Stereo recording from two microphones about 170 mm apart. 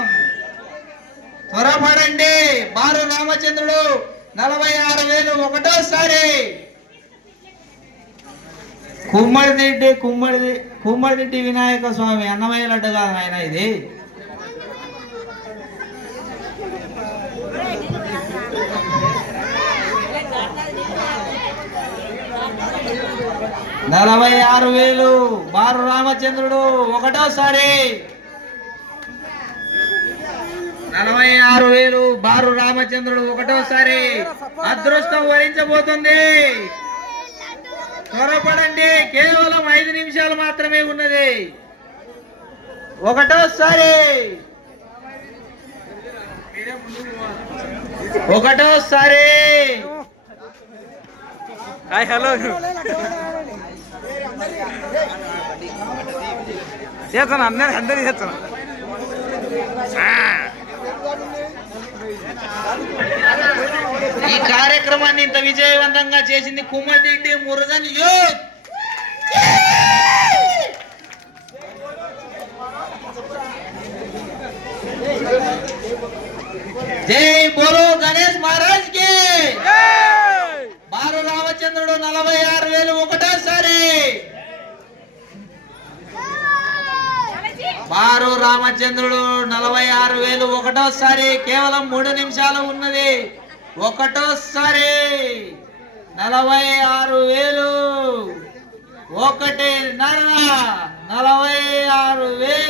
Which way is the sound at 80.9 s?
80° right.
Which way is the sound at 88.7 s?
70° right (ahead or behind).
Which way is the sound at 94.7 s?
40° right (ahead or behind).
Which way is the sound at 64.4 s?
25° right (ahead or behind).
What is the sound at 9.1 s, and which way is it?
A man's voice, 90° right.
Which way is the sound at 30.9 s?
90° right.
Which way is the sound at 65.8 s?
70° right (ahead or behind).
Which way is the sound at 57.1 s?
10° right (ahead or behind).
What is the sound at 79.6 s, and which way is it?
Crowd, centre (ahead or behind).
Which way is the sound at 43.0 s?
5° left (ahead or behind).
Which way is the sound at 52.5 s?
10° left (ahead or behind).